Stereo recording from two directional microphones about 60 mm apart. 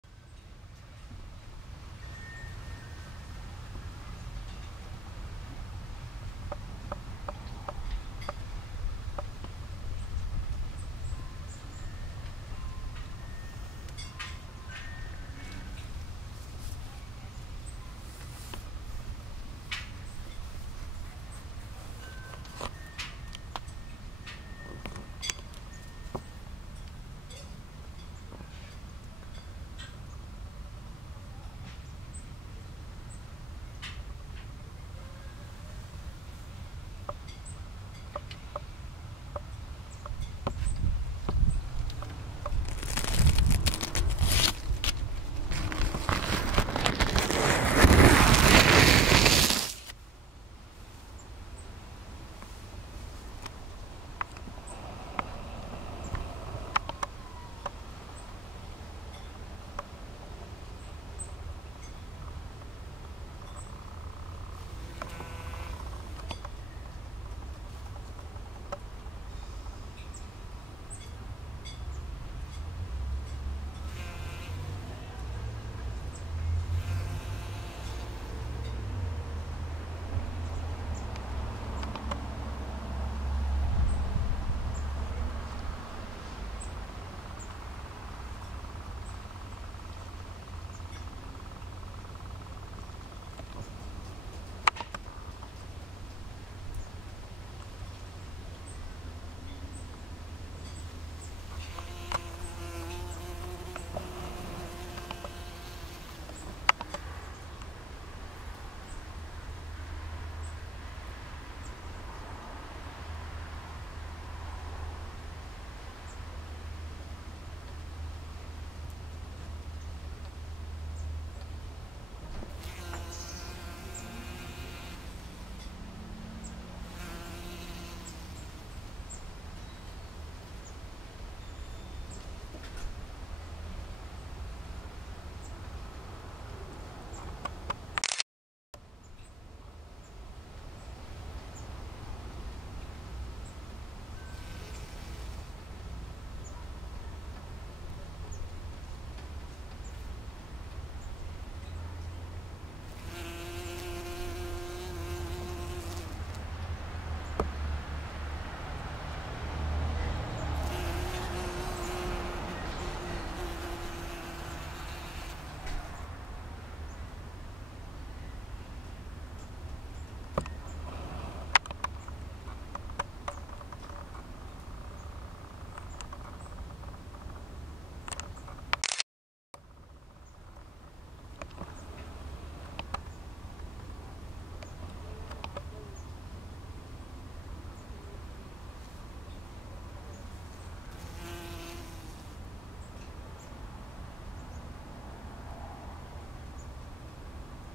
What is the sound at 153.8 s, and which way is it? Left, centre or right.
Vehicle, centre.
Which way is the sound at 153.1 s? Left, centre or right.
Centre.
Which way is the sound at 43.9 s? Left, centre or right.
Left.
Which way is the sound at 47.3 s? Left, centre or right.
Left.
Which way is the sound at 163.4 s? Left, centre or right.
Centre.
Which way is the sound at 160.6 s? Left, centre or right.
Centre.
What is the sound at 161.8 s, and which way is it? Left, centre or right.
Vehicle, centre.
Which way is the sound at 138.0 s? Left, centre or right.
Centre.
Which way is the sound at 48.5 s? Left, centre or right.
Centre.